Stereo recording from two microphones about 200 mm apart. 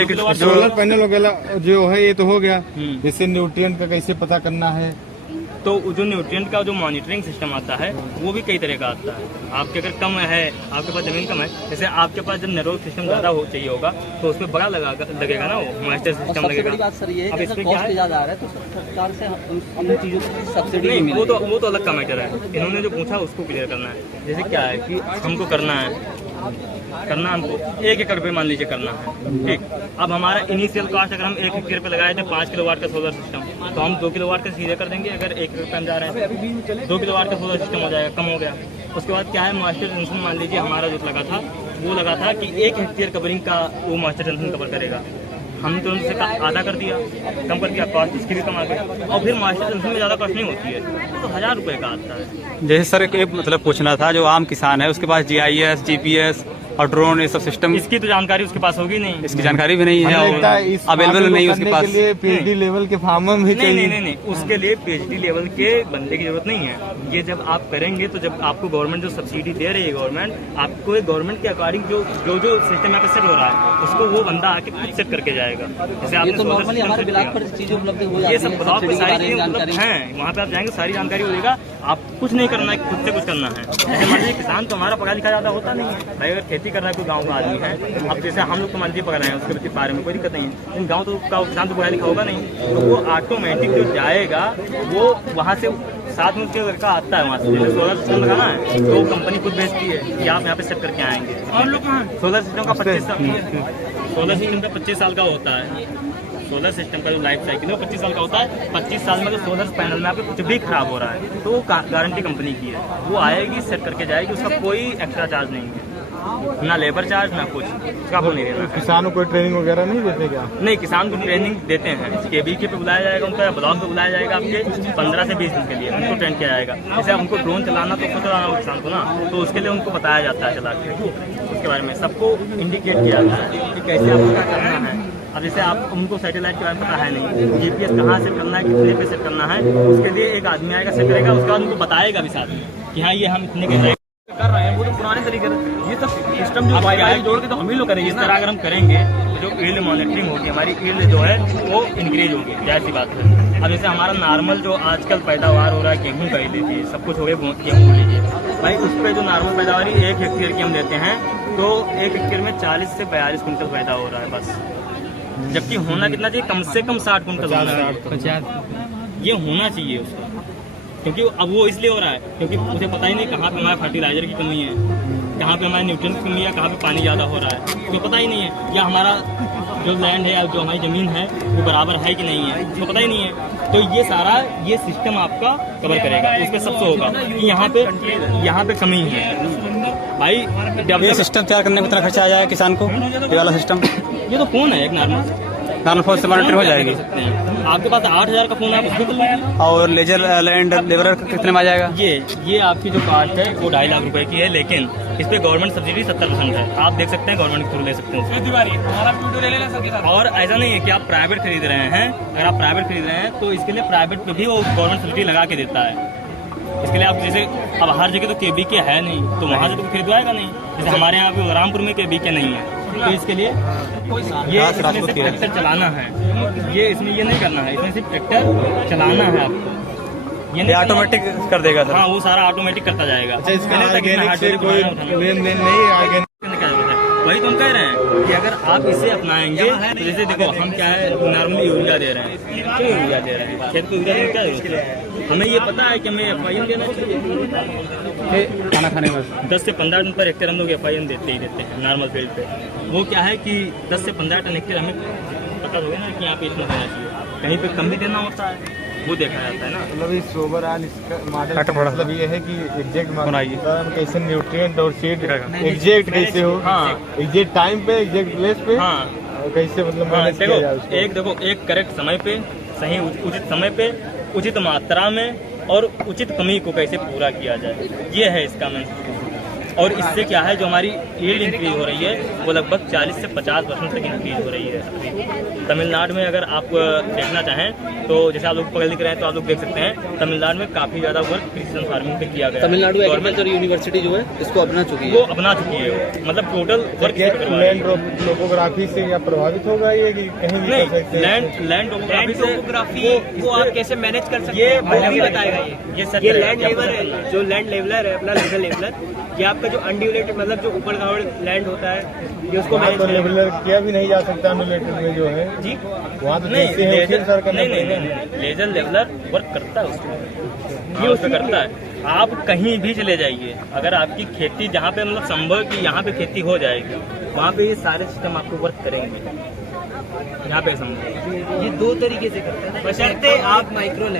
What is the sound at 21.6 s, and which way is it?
Speech, 10° left (ahead or behind).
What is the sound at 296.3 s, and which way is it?
A man's voice, 5° left (ahead or behind).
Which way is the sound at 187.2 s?
40° right (ahead or behind).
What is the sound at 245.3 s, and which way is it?
A man's voice, 50° right (ahead or behind).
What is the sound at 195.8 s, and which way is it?
A man's voice, 5° left (ahead or behind).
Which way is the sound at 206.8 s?
45° right (ahead or behind).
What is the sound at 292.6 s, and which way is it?
Speech, 55° left (ahead or behind).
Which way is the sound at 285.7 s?
Centre (ahead or behind).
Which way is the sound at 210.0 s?
45° right (ahead or behind).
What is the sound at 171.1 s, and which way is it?
A man's voice, 40° right (ahead or behind).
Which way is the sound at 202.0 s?
40° right (ahead or behind).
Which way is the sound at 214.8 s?
45° right (ahead or behind).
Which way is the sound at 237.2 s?
50° right (ahead or behind).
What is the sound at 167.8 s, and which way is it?
A man's voice, 45° right (ahead or behind).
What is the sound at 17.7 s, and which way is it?
Speech, 50° left (ahead or behind).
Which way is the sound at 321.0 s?
Centre (ahead or behind).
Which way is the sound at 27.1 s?
5° left (ahead or behind).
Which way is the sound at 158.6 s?
15° left (ahead or behind).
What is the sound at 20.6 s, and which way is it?
Speech, 50° left (ahead or behind).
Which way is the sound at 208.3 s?
30° left (ahead or behind).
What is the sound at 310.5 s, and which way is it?
Speech, 5° left (ahead or behind).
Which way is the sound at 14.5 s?
15° left (ahead or behind).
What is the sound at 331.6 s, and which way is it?
Speech, 40° left (ahead or behind).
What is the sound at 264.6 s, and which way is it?
A man's voice, 10° left (ahead or behind).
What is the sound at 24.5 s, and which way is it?
Speech, 10° left (ahead or behind).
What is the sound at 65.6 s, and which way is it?
Speech, 55° right (ahead or behind).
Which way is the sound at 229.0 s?
45° right (ahead or behind).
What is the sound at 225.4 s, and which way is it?
A man's voice, 50° right (ahead or behind).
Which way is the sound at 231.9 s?
45° right (ahead or behind).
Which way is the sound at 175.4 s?
35° right (ahead or behind).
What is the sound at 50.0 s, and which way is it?
A man's voice, 5° left (ahead or behind).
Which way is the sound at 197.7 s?
30° right (ahead or behind).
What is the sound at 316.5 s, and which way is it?
A man's voice, 10° right (ahead or behind).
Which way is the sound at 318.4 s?
5° right (ahead or behind).